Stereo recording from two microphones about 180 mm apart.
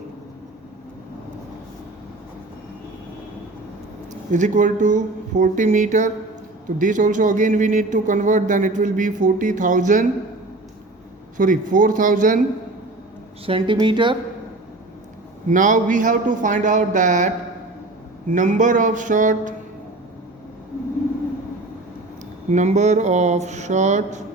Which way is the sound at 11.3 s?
50° right (ahead or behind).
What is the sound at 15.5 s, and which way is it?
A man's voice, 45° right (ahead or behind).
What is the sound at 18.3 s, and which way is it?
A man's voice, 45° right (ahead or behind).